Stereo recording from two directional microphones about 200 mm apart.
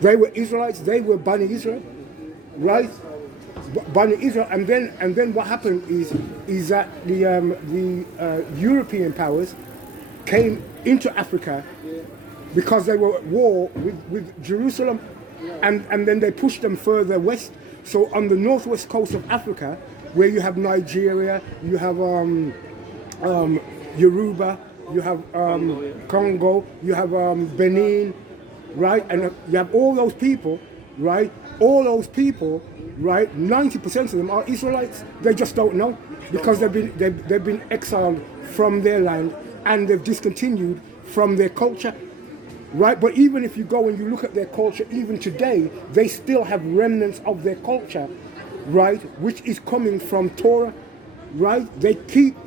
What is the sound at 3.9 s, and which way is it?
A man's voice, 40° right (ahead or behind).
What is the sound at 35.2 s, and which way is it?
A man's voice, 40° right (ahead or behind).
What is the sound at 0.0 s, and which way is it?
A man's voice, 40° right (ahead or behind).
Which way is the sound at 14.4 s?
45° right (ahead or behind).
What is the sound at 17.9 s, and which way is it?
A man's voice, 45° right (ahead or behind).